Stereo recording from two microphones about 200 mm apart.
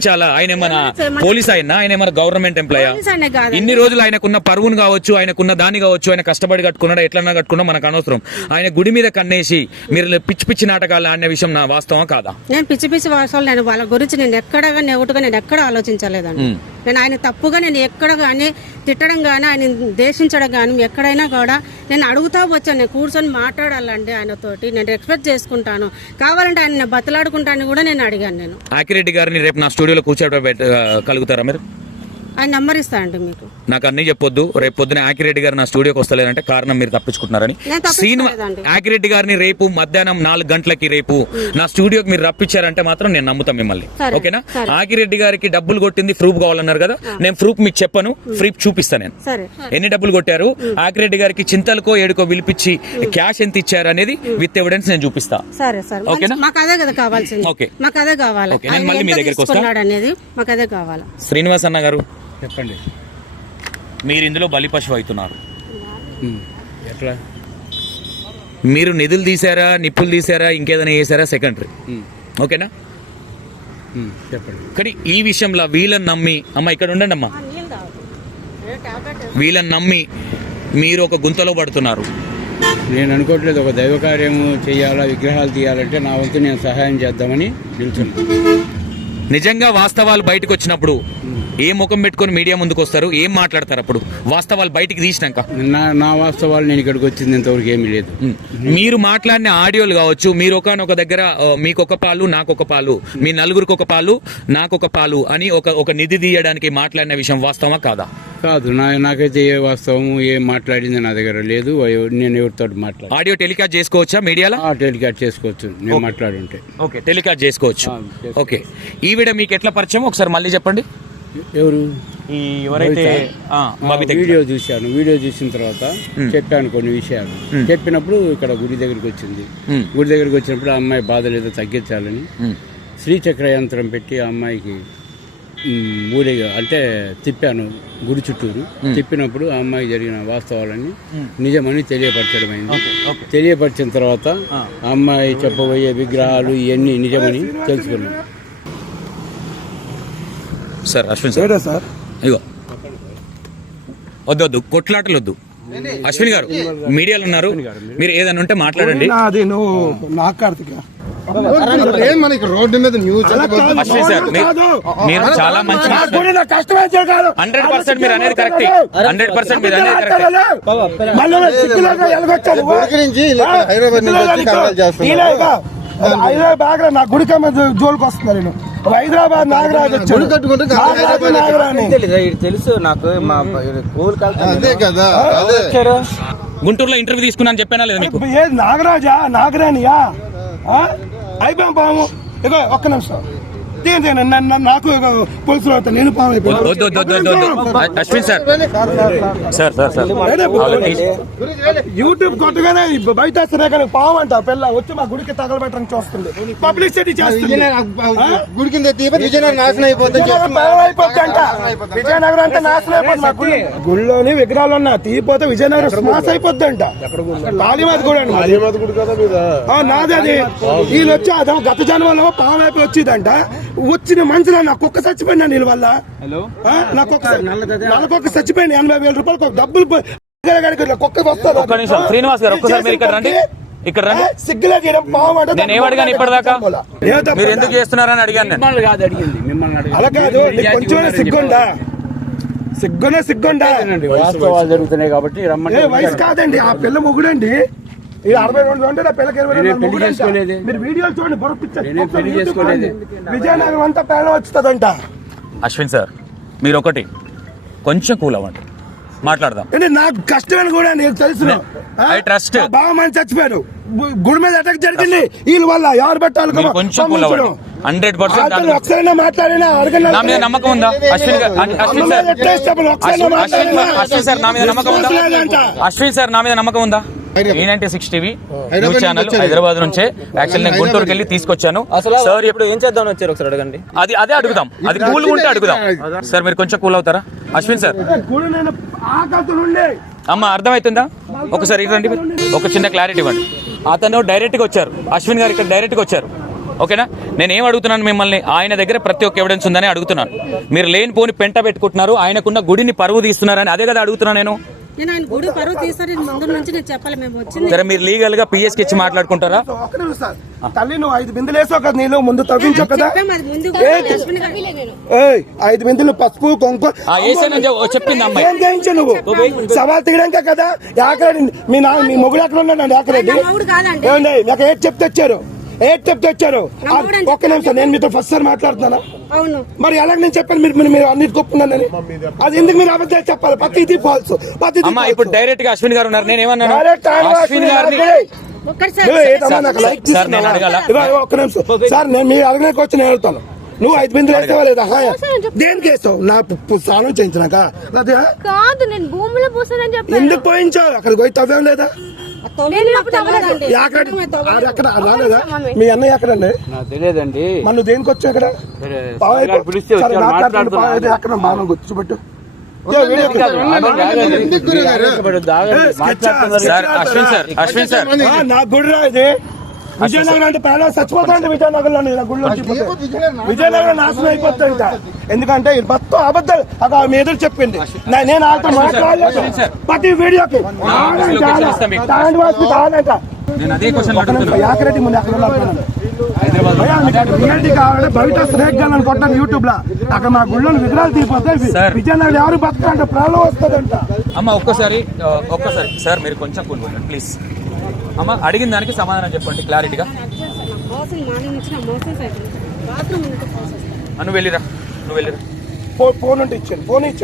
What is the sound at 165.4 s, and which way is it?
Speech, 55° left (ahead or behind).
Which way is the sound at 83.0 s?
60° left (ahead or behind).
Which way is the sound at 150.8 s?
60° left (ahead or behind).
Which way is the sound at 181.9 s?
55° left (ahead or behind).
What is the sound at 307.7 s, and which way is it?
A man's voice, 15° right (ahead or behind).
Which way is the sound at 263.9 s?
55° left (ahead or behind).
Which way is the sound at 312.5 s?
40° left (ahead or behind).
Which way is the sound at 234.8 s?
35° left (ahead or behind).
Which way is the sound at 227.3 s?
75° left (ahead or behind).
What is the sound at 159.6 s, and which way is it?
Speech, 40° left (ahead or behind).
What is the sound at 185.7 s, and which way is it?
A man's voice, 35° left (ahead or behind).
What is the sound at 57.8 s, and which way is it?
Speech, 55° left (ahead or behind).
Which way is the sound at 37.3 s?
20° left (ahead or behind).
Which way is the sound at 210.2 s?
20° left (ahead or behind).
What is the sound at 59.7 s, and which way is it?
A man's voice, 60° left (ahead or behind).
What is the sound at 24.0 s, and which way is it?
A man's voice, 60° left (ahead or behind).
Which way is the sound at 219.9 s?
65° left (ahead or behind).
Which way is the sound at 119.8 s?
35° right (ahead or behind).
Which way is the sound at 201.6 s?
55° left (ahead or behind).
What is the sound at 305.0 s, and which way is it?
Speech, 60° left (ahead or behind).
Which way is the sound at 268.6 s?
30° left (ahead or behind).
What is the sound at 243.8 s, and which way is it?
Speech, 60° left (ahead or behind).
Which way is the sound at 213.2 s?
35° left (ahead or behind).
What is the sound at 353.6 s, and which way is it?
Speech, 45° left (ahead or behind).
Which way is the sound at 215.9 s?
20° left (ahead or behind).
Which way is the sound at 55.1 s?
30° left (ahead or behind).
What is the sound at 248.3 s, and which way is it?
Speech, 35° left (ahead or behind).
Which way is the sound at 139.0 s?
60° left (ahead or behind).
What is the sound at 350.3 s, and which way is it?
Speech, 45° left (ahead or behind).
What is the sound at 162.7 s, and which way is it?
Speech, 35° left (ahead or behind).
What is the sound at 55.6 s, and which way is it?
Speech, 10° left (ahead or behind).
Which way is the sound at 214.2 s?
15° left (ahead or behind).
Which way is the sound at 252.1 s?
75° left (ahead or behind).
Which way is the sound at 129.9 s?
60° left (ahead or behind).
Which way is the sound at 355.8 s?
35° left (ahead or behind).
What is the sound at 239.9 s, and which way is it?
Speech, 50° left (ahead or behind).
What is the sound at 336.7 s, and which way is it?
Speech, 5° left (ahead or behind).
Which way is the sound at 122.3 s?
35° right (ahead or behind).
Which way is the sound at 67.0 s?
60° left (ahead or behind).